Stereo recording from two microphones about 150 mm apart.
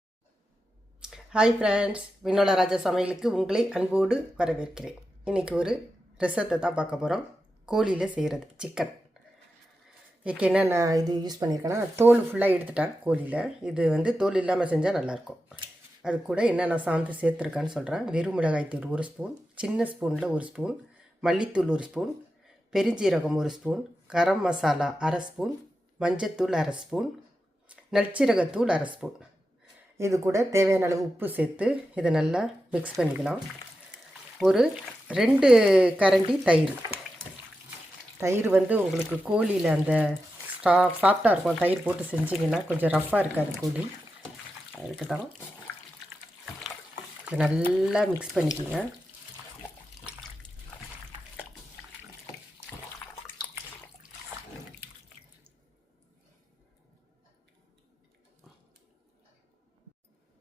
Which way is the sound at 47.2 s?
5° right (ahead or behind).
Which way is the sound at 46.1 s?
Centre (ahead or behind).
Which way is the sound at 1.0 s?
5° right (ahead or behind).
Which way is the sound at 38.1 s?
15° right (ahead or behind).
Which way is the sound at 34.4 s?
5° right (ahead or behind).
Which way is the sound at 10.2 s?
10° right (ahead or behind).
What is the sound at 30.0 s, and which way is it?
Speech, 20° right (ahead or behind).